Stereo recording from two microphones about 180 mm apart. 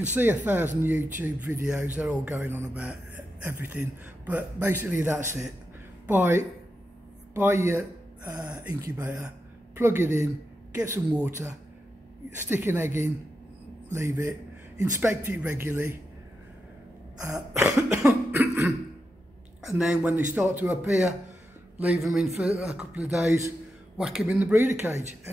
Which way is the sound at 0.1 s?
10° right (ahead or behind).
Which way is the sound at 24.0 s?
Centre (ahead or behind).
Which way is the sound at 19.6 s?
5° right (ahead or behind).